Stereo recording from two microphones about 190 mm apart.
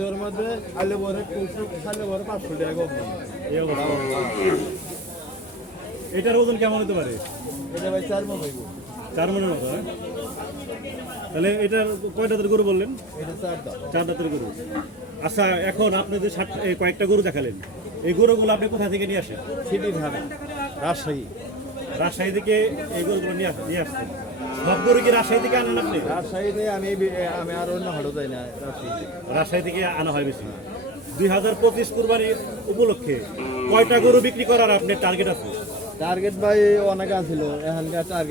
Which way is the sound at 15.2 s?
65° right (ahead or behind).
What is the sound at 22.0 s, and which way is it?
A man's voice, 60° right (ahead or behind).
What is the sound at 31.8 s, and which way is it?
A man's voice, 60° right (ahead or behind).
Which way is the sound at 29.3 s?
55° right (ahead or behind).